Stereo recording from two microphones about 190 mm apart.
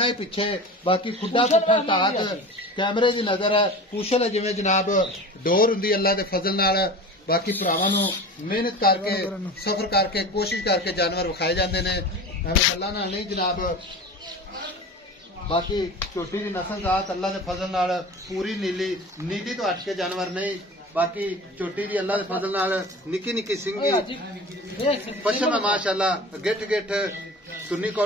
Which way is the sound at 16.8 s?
Centre (ahead or behind).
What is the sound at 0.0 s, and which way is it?
A man's voice, 30° left (ahead or behind).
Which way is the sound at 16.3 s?
15° left (ahead or behind).